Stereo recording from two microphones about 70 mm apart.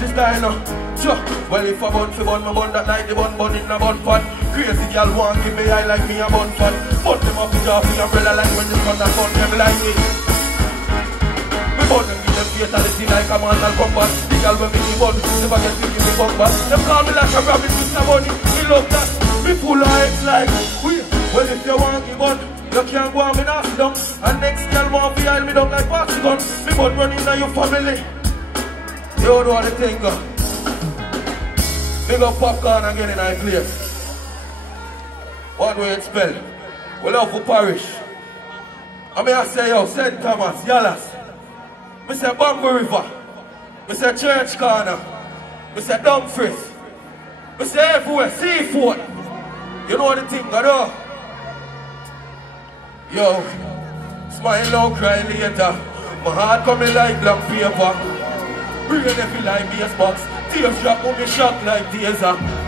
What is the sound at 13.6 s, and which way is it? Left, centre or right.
Music, right.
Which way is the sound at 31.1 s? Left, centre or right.
Right.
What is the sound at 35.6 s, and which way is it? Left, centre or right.
Music, left.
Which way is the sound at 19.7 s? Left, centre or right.
Left.